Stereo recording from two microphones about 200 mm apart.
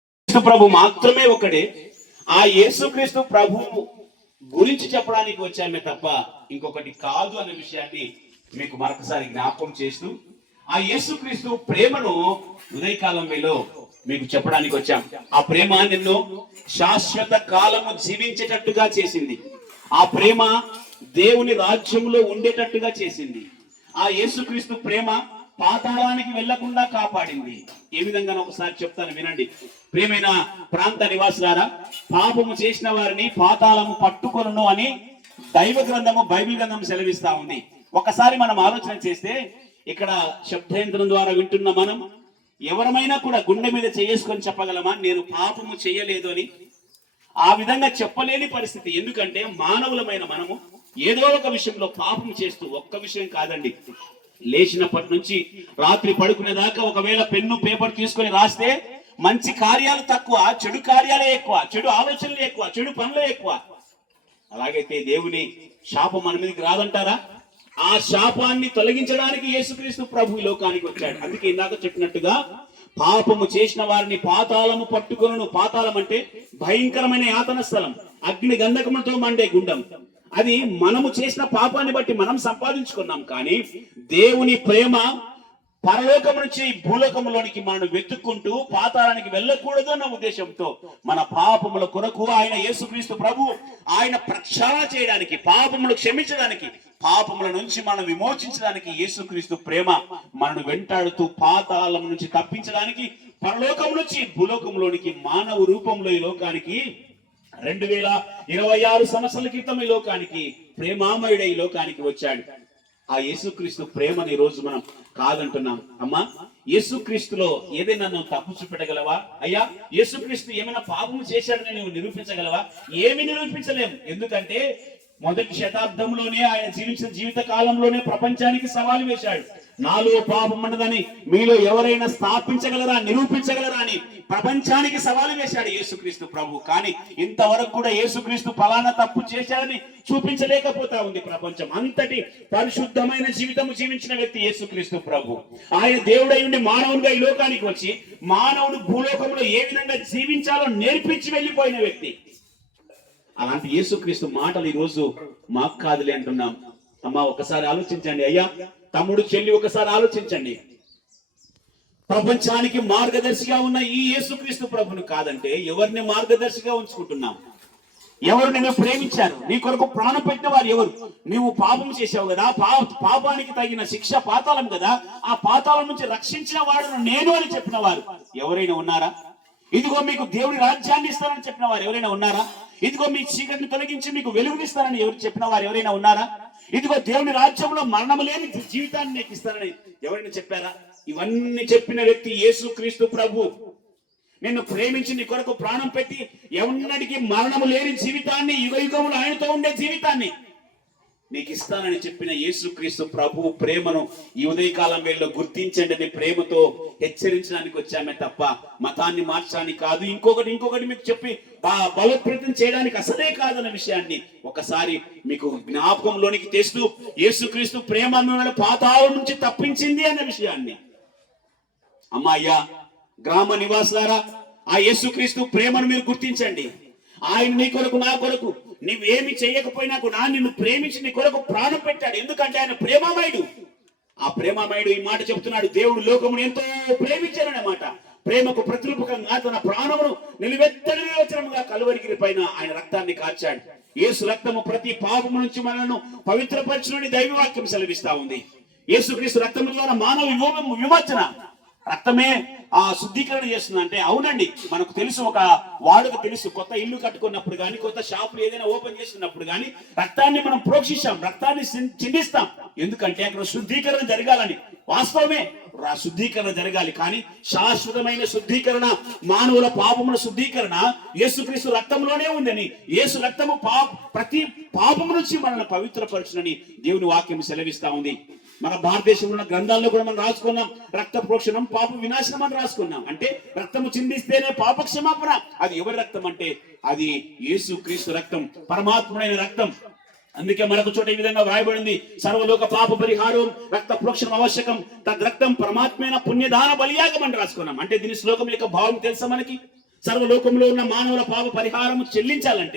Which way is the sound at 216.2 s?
50° left (ahead or behind).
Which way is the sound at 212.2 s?
50° left (ahead or behind).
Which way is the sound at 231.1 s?
50° left (ahead or behind).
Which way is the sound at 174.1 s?
20° right (ahead or behind).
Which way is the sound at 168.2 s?
Centre (ahead or behind).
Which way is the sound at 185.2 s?
15° right (ahead or behind).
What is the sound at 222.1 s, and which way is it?
Speech, 45° left (ahead or behind).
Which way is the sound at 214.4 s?
55° left (ahead or behind).